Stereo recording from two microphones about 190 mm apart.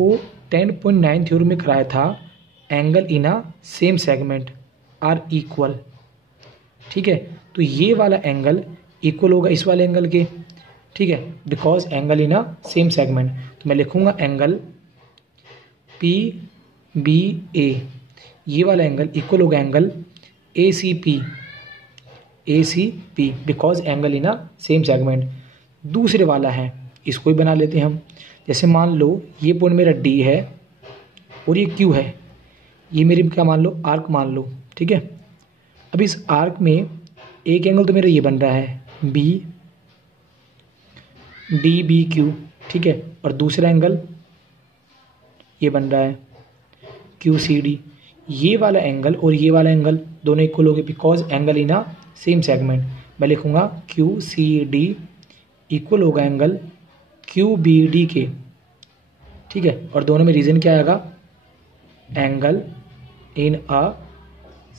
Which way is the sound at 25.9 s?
45° right (ahead or behind).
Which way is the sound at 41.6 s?
40° right (ahead or behind).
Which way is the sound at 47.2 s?
45° right (ahead or behind).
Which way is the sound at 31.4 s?
45° right (ahead or behind).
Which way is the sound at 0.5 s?
55° right (ahead or behind).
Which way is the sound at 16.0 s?
55° right (ahead or behind).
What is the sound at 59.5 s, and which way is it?
Speech, 45° right (ahead or behind).